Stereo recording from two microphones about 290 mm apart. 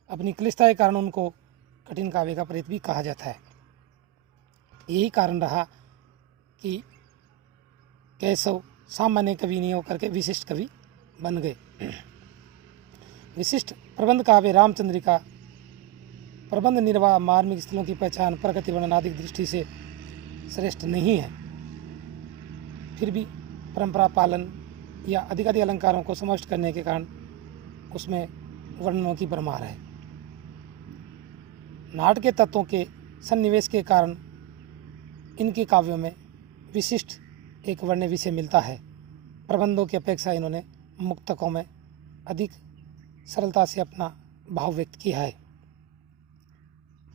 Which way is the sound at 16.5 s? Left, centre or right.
Centre.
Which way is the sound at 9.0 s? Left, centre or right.
Centre.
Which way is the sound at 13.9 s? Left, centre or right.
Centre.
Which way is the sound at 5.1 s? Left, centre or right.
Centre.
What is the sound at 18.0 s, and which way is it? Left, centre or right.
Speech, centre.